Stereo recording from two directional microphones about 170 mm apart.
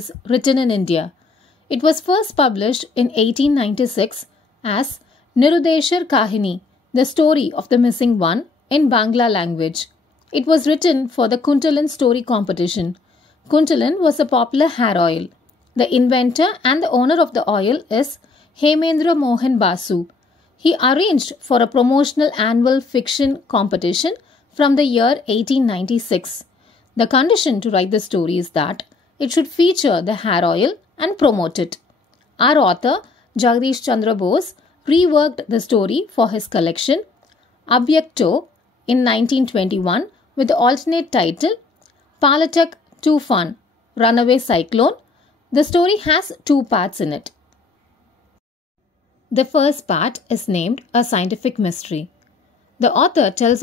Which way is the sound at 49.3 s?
35° left (ahead or behind).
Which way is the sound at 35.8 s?
30° left (ahead or behind).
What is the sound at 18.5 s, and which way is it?
Speech, 25° left (ahead or behind).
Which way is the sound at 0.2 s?
30° left (ahead or behind).